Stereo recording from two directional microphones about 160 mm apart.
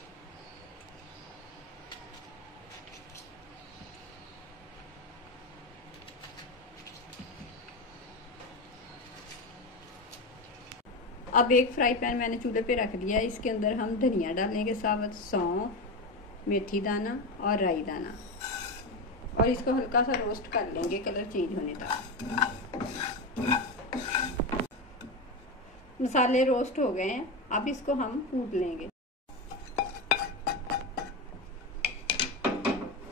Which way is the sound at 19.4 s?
65° left (ahead or behind).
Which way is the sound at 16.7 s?
60° left (ahead or behind).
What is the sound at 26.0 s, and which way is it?
A woman's voice, 50° left (ahead or behind).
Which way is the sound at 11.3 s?
55° left (ahead or behind).